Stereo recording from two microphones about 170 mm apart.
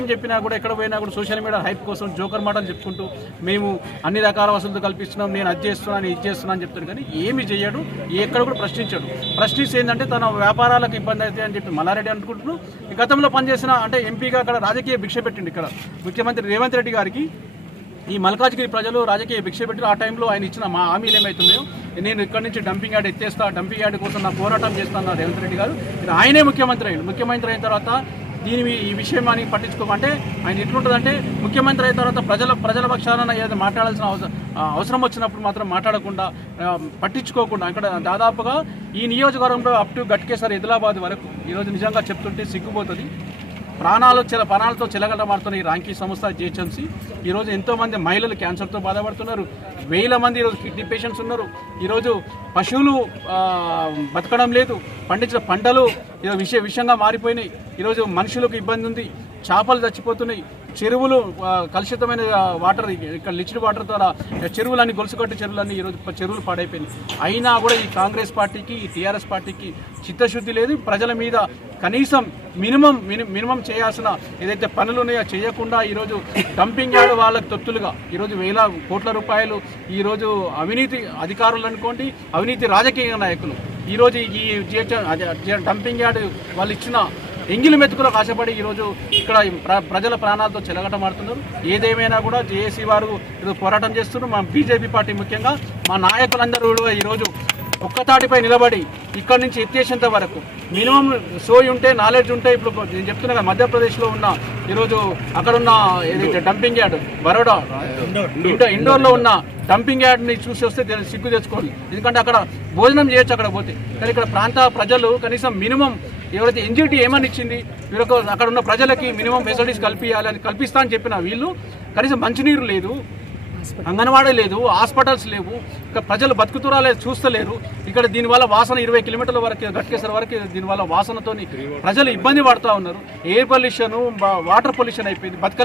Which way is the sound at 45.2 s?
20° left (ahead or behind).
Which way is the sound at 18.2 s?
15° left (ahead or behind).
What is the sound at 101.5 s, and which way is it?
Speech, 20° left (ahead or behind).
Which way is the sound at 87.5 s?
20° left (ahead or behind).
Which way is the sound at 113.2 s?
20° left (ahead or behind).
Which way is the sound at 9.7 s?
20° left (ahead or behind).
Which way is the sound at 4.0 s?
15° left (ahead or behind).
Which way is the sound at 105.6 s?
20° left (ahead or behind).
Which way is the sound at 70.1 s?
20° left (ahead or behind).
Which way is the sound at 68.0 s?
15° left (ahead or behind).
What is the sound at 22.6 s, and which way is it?
Speech, 25° left (ahead or behind).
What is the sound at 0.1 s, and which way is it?
A man's voice, 15° left (ahead or behind).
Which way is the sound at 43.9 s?
20° left (ahead or behind).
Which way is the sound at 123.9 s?
15° left (ahead or behind).